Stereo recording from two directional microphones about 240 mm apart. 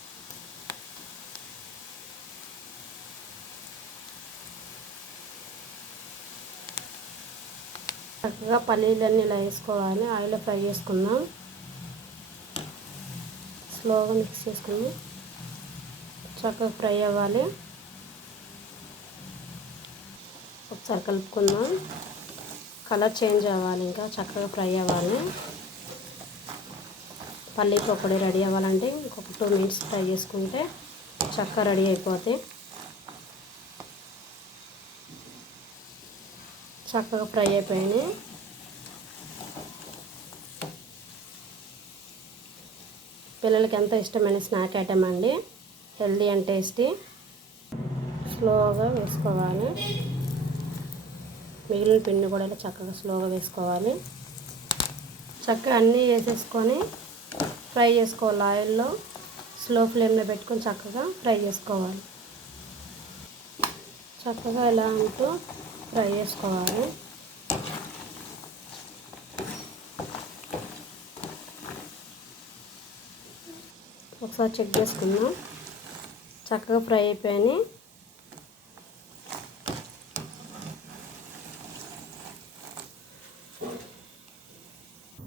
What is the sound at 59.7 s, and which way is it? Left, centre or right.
Speech, centre.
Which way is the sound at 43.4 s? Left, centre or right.
Centre.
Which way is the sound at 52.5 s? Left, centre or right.
Right.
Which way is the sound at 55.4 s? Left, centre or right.
Centre.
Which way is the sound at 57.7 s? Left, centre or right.
Centre.